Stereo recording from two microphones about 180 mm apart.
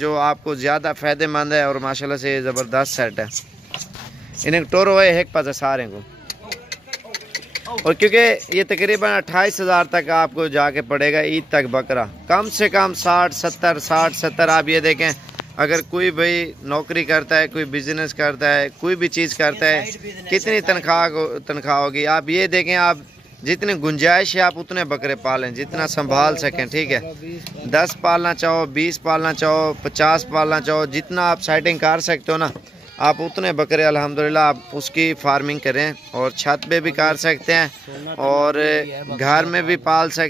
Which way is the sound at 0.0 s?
Centre (ahead or behind).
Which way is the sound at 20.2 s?
5° left (ahead or behind).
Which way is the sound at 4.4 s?
5° right (ahead or behind).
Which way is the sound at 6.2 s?
65° left (ahead or behind).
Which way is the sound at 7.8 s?
5° right (ahead or behind).